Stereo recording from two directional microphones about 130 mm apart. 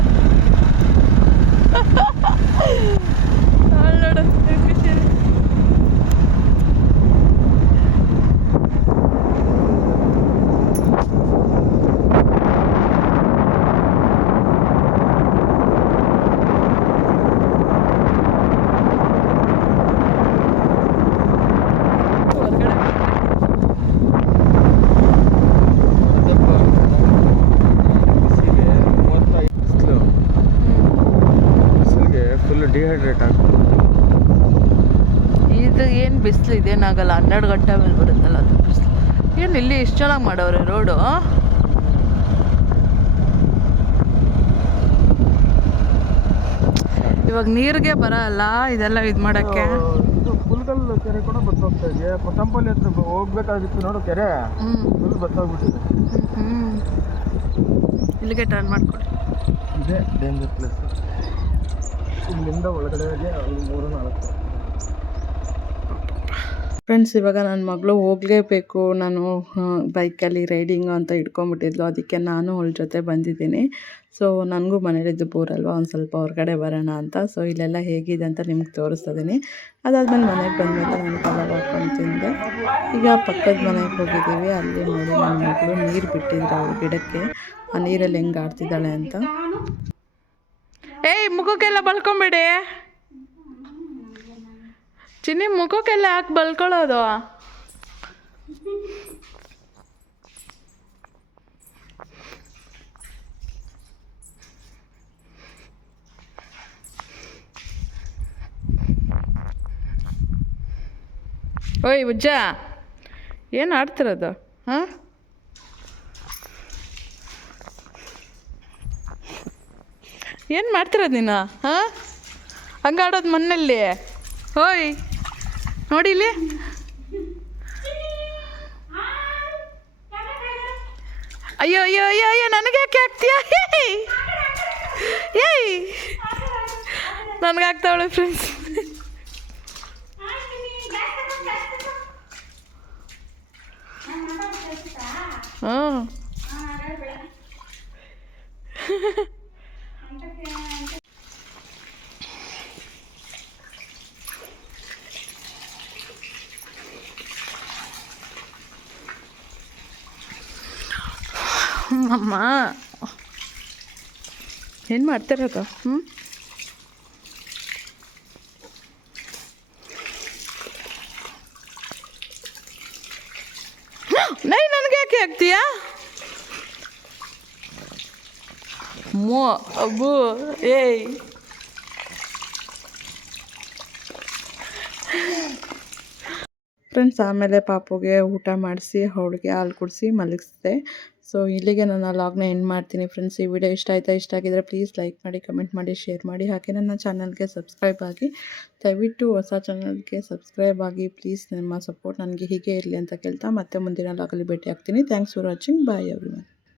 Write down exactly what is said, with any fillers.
ആളോട് ശരി. ಡಿಹೈಡ್ರೇಟ್ ಆಗ್ತದೆ. ಇದು ಏನು ಬಿಸಿಲು ಇದೇನಾಗಲ್ಲ, ಹನ್ನೆರಡು ಗಂಟೆ ಮೇಲೆ ಬರುತ್ತಲ್ಲ ಅದು ಬಿಸಿಲು. ಏನು ಇಲ್ಲಿ ಇಷ್ಟು ಚೆನ್ನಾಗಿ ಮಾಡವ್ರೆ ರೋಡು. ಇವಾಗ ನೀರಿಗೆ ಬರಲ್ಲ ಇದೆಲ್ಲ ಇದು ಮಾಡೋಕ್ಕೆ. ಇದು ಕುಲ್ಕಲ್ ಕೆರೆ ಕೂಡ ಬಸ್ ಹೋಗ್ತಾ ಇದೆ. ಕೊತ್ತಂಪಲ್ಲಿ ಹತ್ರ ಹೋಗ್ಬೇಕಾಗಿತ್ತು ನೋಡು ಕೆರೆ, ಫುಲ್ ಬಸ್ ಹೋಗ್ಬಿಟ್ಟಿದೆ. ಹ್ಞೂ ಇಲ್ಲಿಗೆ ಟರ್ನ್ ಮಾಡ್ಕೊಡಿ. ಇದೇ ಡೇಂಜರ್ ಪ್ಲೇಸ್. ಇಲ್ಲಿಂದ ಒಳಗಡೆಗೆ ಮೂರು ನಾಲ್ಕು. ಫ್ರೆಂಡ್ಸ್, ಇವಾಗ ನನ್ನ ಮಗಳು ಹೋಗಲೇಬೇಕು, ನಾನು ಬೈಕಲ್ಲಿ ರೈಡಿಂಗು ಅಂತ ಇಟ್ಕೊಂಡ್ಬಿಟ್ಟಿದ್ಲು. ಅದಕ್ಕೆ ನಾನು ಅವಳ ಜೊತೆ ಬಂದಿದ್ದೀನಿ. ಸೊ ನನಗೂ ಮನೇಲಿದ್ದು ಬೋರ್ ಅಲ್ವಾ, ಒಂದು ಸ್ವಲ್ಪ ಹೊರಗಡೆ ಬರೋಣ ಅಂತ. ಸೊ ಇಲ್ಲೆಲ್ಲ ಹೇಗಿದೆ ಅಂತ ನಿಮ್ಗೆ ತೋರಿಸ್ತಿದ್ದೀನಿ. ಅದಾದ್ಮೇಲೆ ಮನೆಗೆ ಬಂದಮೇಲೆ ನಾನು ಕಬಾಬ್ ಹಾಕ್ಕೊಂಡು ತಿಂದೆ. ಈಗ ಪಕ್ಕದ ಮನೆಗೆ ಹೋಗಿದ್ದೀವಿ. ಅಲ್ಲಿ ನೋಡಿ ನನ್ನ ಮಗಳು ನೀರು ಬಿಟ್ಟಿದ್ರು ಅವ್ರ ಗಿಡಕ್ಕೆ. ಆ ನೀರಲ್ಲಿ ಹೆಂಗೆ ಆಡ್ತಿದ್ದಾಳೆ ಅಂತ. ಏಯ್ ಮುಖಕ್ಕೆಲ್ಲ ಬಳ್ಕೊಂಬೇಡಿ ಚಿನ್ನಿ, ಮುಖಕ್ಕೆಲ್ಲ ಹಾಕಿ ಬಳ್ಕೊಳ್ಳೋದು. ಓಯ್ ಉಜ್ಜ, ಏನು ಆಡ್ತಿರೋದು? ಹಾಂ ಏನು ಮಾಡ್ತಿರೋದು ನೀನು? ಹಾಂ ಹಂಗೆ ಆಡೋದು ಮಣ್ಣಲ್ಲಿ. ಓಯ್ ನೋಡಿಲಿ, ಅಯ್ಯೋ ಅಯ್ಯೋ ಅಯ್ಯೋ ಅಯ್ಯೋ ನನಗೆ ಯಾಕೆ ಆಗ್ತೀಯ? ಏಯ್ ನನಗೆ ಆಗ್ತಾವಳೆ ಫ್ರೆಂಡ್ಸ್. ಹಾಂ ಅಮ್ಮ ಏನು ಮಾಡ್ತಿರೋದು? ಹ್ಞೂ ನೈ ನನಗೆ ಯಾಕೆ ಆಗ್ತೀಯಾ? ಮೋ ಅಬ್ಬು ಏಯ್ ಫ್ರೆಂಡ್ಸ್, ಆಮೇಲೆ ಪಾಪುಗೆ ಊಟ ಮಾಡಿಸಿ ಅವಳಿಗೆ ಹಾಲು ಕುಡಿಸಿ ಮಲಗಿಸಿದೆ. ಸೊ ಇಲ್ಲಿಗೆ ನಾನು ಲಾಗ್ನ ಎಂಡ್ ಮಾಡ್ತೀನಿ ಫ್ರೆಂಡ್ಸ್. ಈ ವಿಡಿಯೋ ಇಷ್ಟ ಆಯಿತಾ? ಇಷ್ಟ ಆಗಿದ್ರೆ ಪ್ಲೀಸ್ ಲೈಕ್ ಮಾಡಿ, ಕಮೆಂಟ್ ಮಾಡಿ, ಶೇರ್ ಮಾಡಿ. ಹಾಗೆ ನನ್ನ ಚಾನಲ್ಗೆ ಸಬ್ಸ್ಕ್ರೈಬ್ ಆಗಿ. ದಯವಿಟ್ಟು ಹೊಸ ಚಾನಲ್ಗೆ ಸಬ್ಸ್ಕ್ರೈಬ್ ಆಗಿ ಪ್ಲೀಸ್. ನಿಮ್ಮ ಸಪೋರ್ಟ್ ನನಗೆ ಹೀಗೆ ಇರಲಿ ಅಂತ ಕೇಳ್ತಾ ಮತ್ತೆ ಮುಂದಿನ ಲಾಗಲ್ಲಿ ಭೇಟಿ ಆಗ್ತೀನಿ. Thanks for watching. Bye everyone.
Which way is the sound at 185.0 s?
Centre (ahead or behind).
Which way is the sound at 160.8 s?
5° left (ahead or behind).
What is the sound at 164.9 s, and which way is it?
Speech, 10° left (ahead or behind).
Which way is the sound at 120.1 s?
15° left (ahead or behind).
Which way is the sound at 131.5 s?
Centre (ahead or behind).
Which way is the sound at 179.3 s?
Centre (ahead or behind).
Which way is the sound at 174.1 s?
Centre (ahead or behind).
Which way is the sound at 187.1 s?
20° left (ahead or behind).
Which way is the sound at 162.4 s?
15° left (ahead or behind).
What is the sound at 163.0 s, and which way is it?
Bathtub, centre (ahead or behind).